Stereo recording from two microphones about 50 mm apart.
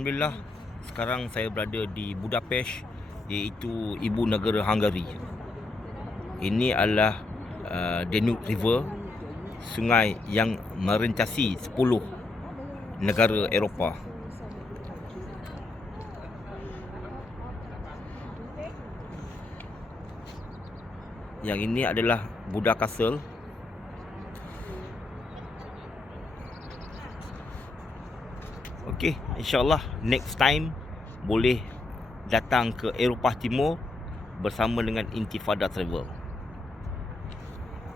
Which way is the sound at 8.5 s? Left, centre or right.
Left.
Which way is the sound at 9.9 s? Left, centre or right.
Centre.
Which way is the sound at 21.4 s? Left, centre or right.
Left.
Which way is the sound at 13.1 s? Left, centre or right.
Left.